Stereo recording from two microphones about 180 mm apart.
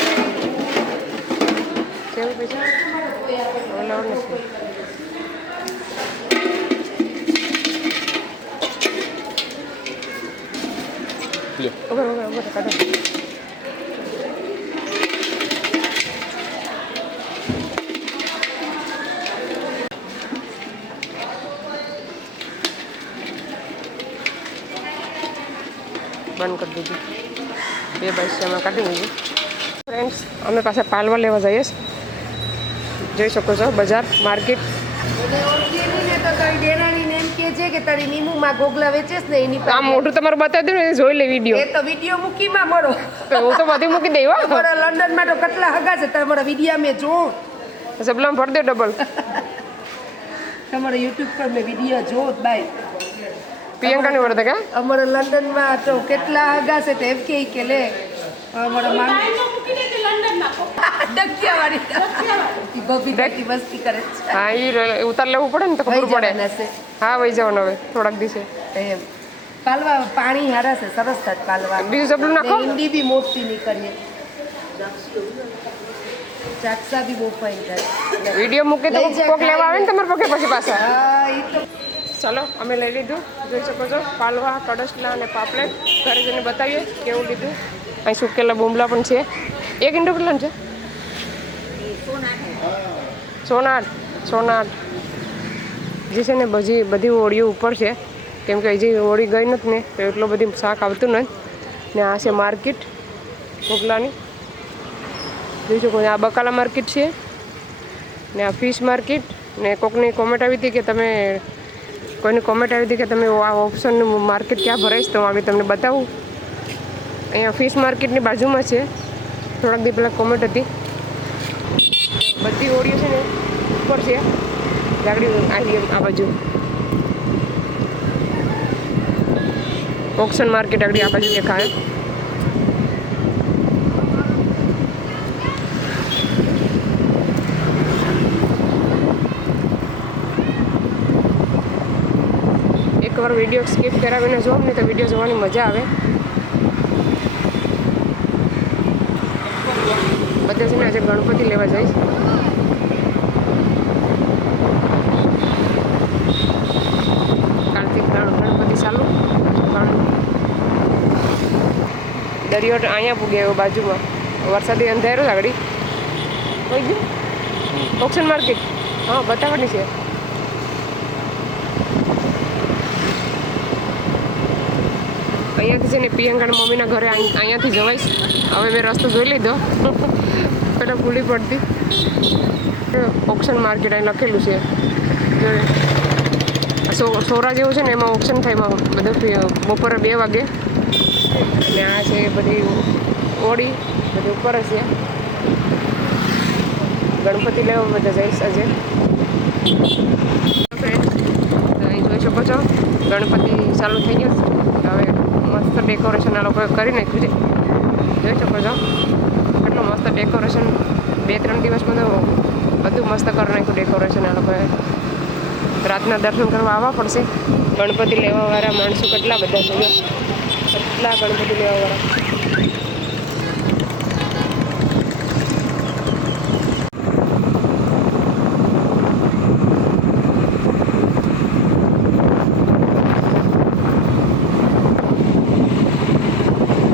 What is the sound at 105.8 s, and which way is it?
Speech, 10° right (ahead or behind).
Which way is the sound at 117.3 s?
15° left (ahead or behind).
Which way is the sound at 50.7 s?
Centre (ahead or behind).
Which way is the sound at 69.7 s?
Centre (ahead or behind).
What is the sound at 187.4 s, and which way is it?
Speech, 25° right (ahead or behind).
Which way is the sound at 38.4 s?
Centre (ahead or behind).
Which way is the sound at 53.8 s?
Centre (ahead or behind).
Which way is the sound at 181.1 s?
15° right (ahead or behind).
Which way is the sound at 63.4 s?
10° right (ahead or behind).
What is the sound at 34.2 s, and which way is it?
Speech, 10° left (ahead or behind).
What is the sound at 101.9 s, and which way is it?
Speech, 15° right (ahead or behind).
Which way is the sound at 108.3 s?
5° left (ahead or behind).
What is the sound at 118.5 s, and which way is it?
Speech, 10° left (ahead or behind).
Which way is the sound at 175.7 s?
35° right (ahead or behind).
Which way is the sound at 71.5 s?
5° left (ahead or behind).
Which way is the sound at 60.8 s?
Centre (ahead or behind).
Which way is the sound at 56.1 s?
Centre (ahead or behind).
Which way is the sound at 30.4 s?
Centre (ahead or behind).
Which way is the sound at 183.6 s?
25° right (ahead or behind).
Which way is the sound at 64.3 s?
Centre (ahead or behind).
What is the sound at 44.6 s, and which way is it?
A woman's voice, 15° left (ahead or behind).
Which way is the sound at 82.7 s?
15° left (ahead or behind).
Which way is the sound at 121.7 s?
10° right (ahead or behind).